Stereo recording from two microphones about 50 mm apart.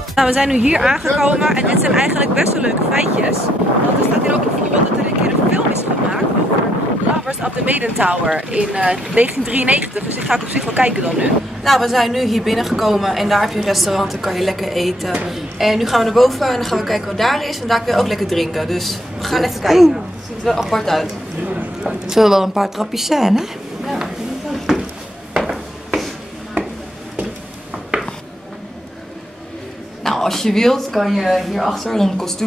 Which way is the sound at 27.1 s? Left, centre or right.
Right.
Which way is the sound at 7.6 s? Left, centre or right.
Right.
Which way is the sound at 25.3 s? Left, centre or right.
Centre.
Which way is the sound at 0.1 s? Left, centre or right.
Centre.